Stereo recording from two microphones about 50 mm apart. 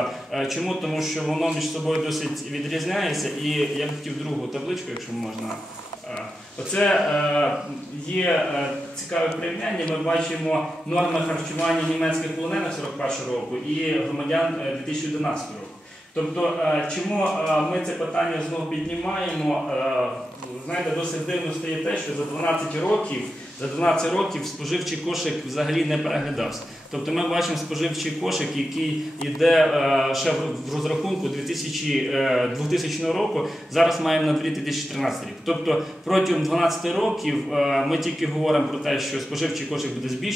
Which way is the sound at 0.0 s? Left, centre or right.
Centre.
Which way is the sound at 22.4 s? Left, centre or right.
Left.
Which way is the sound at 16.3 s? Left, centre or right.
Centre.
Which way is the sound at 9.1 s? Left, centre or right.
Centre.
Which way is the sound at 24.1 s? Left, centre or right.
Centre.